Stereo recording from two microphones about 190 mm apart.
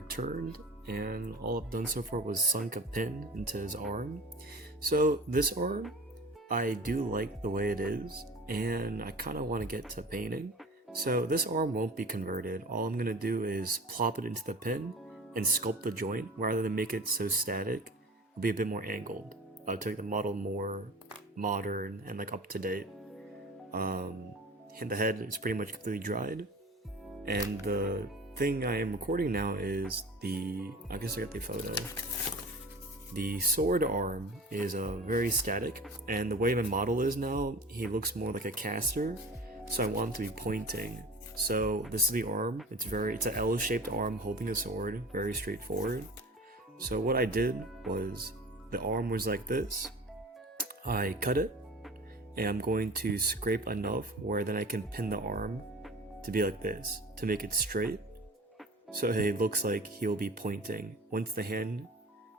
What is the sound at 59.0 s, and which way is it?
Speech, 50° right (ahead or behind).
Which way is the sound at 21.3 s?
45° right (ahead or behind).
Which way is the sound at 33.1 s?
50° right (ahead or behind).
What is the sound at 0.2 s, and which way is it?
Speech, 45° right (ahead or behind).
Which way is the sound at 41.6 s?
50° right (ahead or behind).